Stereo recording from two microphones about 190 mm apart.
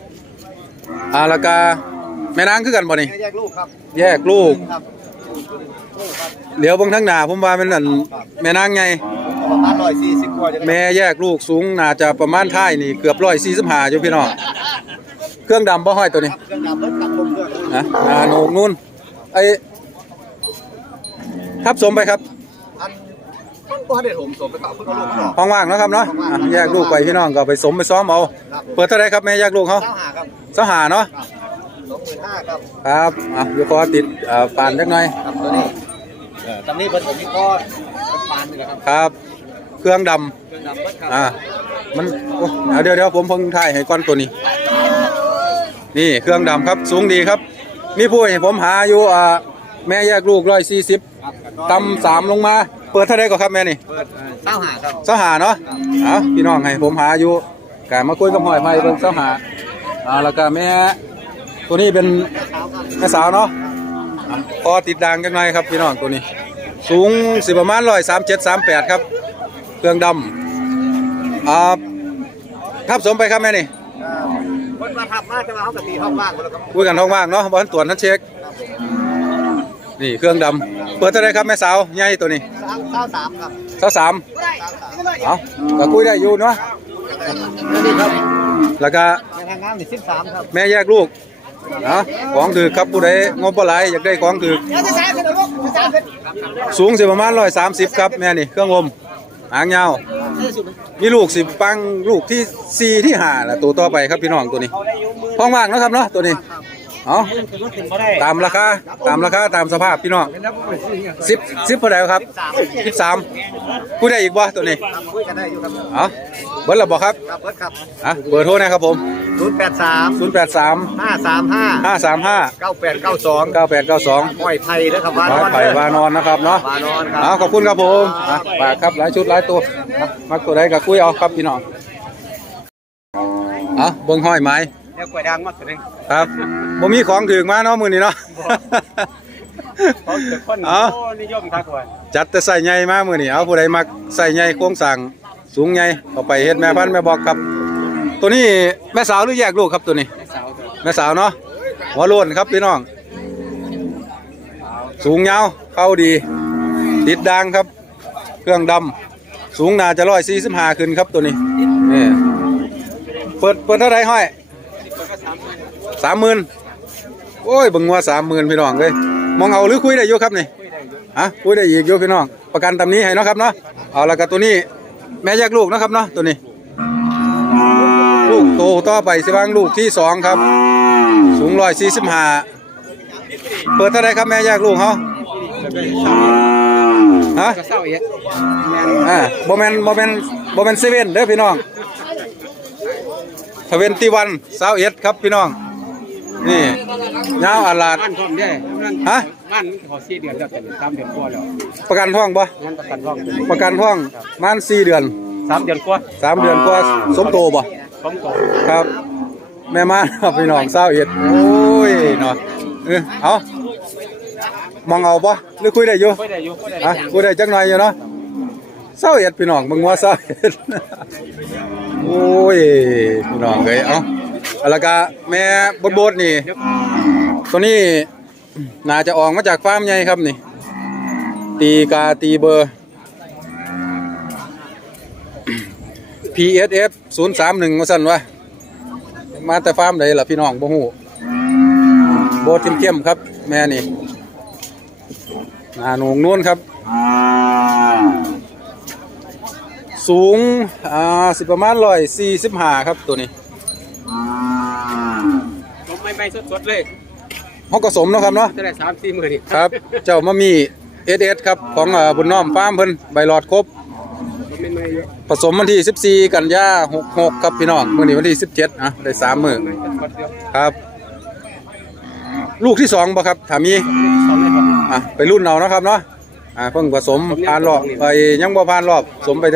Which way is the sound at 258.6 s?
60° left (ahead or behind).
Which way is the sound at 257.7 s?
20° left (ahead or behind).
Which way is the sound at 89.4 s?
40° left (ahead or behind).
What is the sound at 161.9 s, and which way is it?
Livestock, 5° left (ahead or behind).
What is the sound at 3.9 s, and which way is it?
A man's voice, 5° left (ahead or behind).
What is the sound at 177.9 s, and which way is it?
Cattle, 40° left (ahead or behind).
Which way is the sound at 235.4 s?
5° left (ahead or behind).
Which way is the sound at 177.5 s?
35° left (ahead or behind).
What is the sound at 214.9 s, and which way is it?
Speech, 15° left (ahead or behind).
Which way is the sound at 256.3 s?
60° left (ahead or behind).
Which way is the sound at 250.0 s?
10° left (ahead or behind).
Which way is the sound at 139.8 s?
5° right (ahead or behind).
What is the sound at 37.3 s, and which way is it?
Speech, 30° left (ahead or behind).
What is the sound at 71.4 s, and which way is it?
Speech, centre (ahead or behind).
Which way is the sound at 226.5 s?
65° right (ahead or behind).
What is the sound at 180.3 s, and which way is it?
Cattle, 40° left (ahead or behind).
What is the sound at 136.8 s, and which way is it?
Speech, 5° right (ahead or behind).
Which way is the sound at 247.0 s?
45° right (ahead or behind).